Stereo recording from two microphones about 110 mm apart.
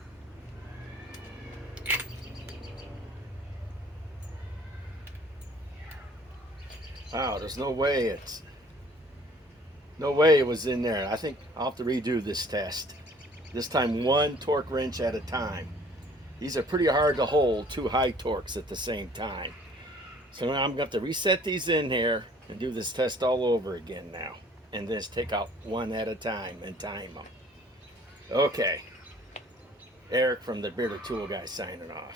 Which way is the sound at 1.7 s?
15° right (ahead or behind).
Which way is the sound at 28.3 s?
35° right (ahead or behind).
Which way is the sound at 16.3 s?
35° right (ahead or behind).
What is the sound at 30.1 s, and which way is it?
Speech, 35° right (ahead or behind).